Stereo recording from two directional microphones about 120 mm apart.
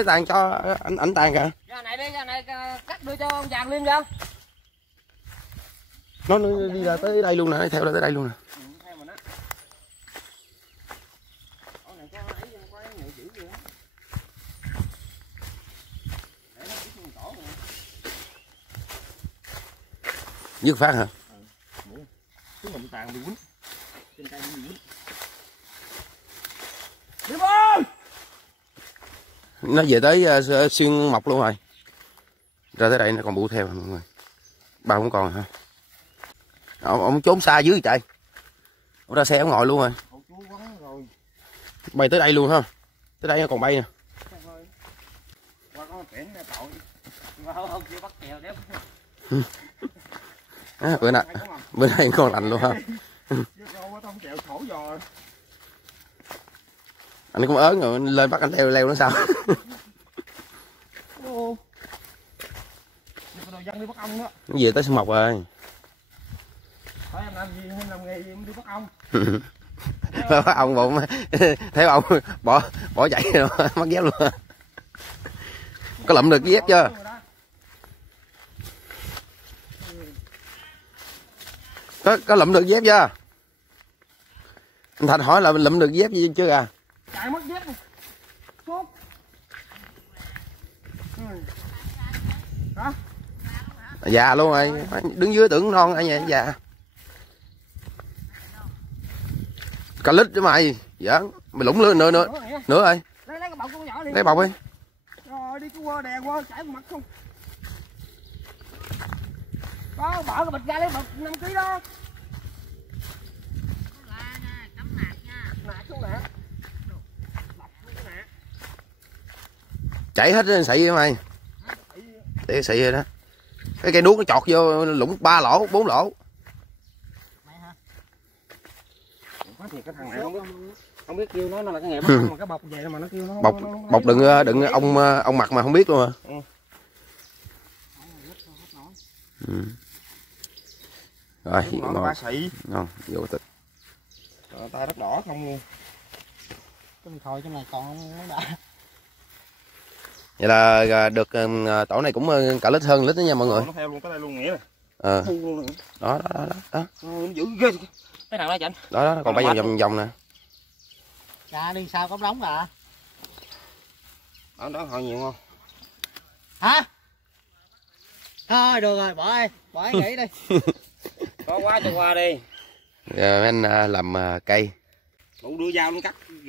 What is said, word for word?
Tàn cho anh ảnh tàn kìa. Ra này đi, ra này cắt đưa cho ông Vàng Liêm ra. Nó đi ra tới đây luôn nè, theo ra tới đây luôn nè. Dứt phát hả? Ừ. Cái mụn tàn bị quýnh. Trên tay bị quýnh. Đi ơi! Nó về tới uh, xuyên mọc luôn rồi. Ra tới đây nó còn bự theo mọi người. Ba cũng còn hả? Ông, ông trốn xa dưới trời. Ông ra xe ông ngồi luôn rồi. Bay tới đây luôn ha. Tới đây nó còn bay nè. À, bữa nay bữa nay còn lạnh luôn ha. Anh cũng ớn rồi lên bắt anh leo leo nó sao. Nó về tới sân mộc rồi. Thôi em làm gì em làm nghề gì em đi bắt ong. Bắt ong bụng thấy ông bỏ bỏ chạy rồi mất dép luôn. Có lụm được dép chưa? Có có lụm được dép chưa? Anh Thành hỏi là lụm được dép gì chưa à? Chạy mất dép rồi. Sốt. Hả? Già luôn rồi, đứng dưới tưởng non anh vậy già. Cả lít chứ mày, giỡn, mày lủng lên nữa nữa, nữa rồi. Lấy lấy cái bọc con nhỏ đi. Lấy bọc đi. Rồi đi cái qua đè qua chảy mặt không. Có bỏ cái bịch ra lấy bọc năm ký đó. Là nha, cắm nạt nha. Nạt xuống nè. Chảy hết cái sậy vậy mày. Để sậy rồi đó. Cái cây đuốc nó chọt vô lũng ba lỗ, bốn lỗ. Mày hả? Có thiệt cái thằng này không biết, không biết kêu nó là cái nghề bắt mà cái bọc vậy mà nó kêu nó bọc nó, nó, bọc đừng đừng ông ông mặt mà không biết luôn à. Ừ. Ừ. Rồi, ngon. Ngon, vô tịch. Rồi, tay đất đỏ không luôn. Cái thôi cái này còn nó đã. Vậy là được tổ này cũng cả lít hơn lít đó nha mọi người. Nó theo luôn tới đây luôn nghĩa nè. Ờ. Đó đó đó đó. Nó giữ ghê. Cái thằng đó chảnh. Đó đó còn bay vòng vòng vòng nè. Dạ đi sao có đóng à? Đó đó hỏi nhiều không? Hả? Thôi được rồi, bỏ đi, bỏ đi nghỉ đi. Có quá cho qua đi. Giờ anh làm cây. Đủ đưa dao nó cắt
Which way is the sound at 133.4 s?
5° left (ahead or behind).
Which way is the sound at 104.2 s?
20° left (ahead or behind).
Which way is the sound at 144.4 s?
55° left (ahead or behind).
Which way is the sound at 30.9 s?
50° left (ahead or behind).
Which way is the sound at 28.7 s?
20° left (ahead or behind).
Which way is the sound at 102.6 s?
15° left (ahead or behind).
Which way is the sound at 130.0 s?
20° right (ahead or behind).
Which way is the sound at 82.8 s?
10° left (ahead or behind).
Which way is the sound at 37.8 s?
20° left (ahead or behind).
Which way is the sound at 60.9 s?
20° left (ahead or behind).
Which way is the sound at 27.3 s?
20° left (ahead or behind).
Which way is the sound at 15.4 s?
30° left (ahead or behind).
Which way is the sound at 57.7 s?
45° left (ahead or behind).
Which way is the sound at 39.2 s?
20° left (ahead or behind).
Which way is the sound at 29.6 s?
25° left (ahead or behind).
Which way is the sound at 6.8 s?
25° left (ahead or behind).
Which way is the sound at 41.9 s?
50° left (ahead or behind).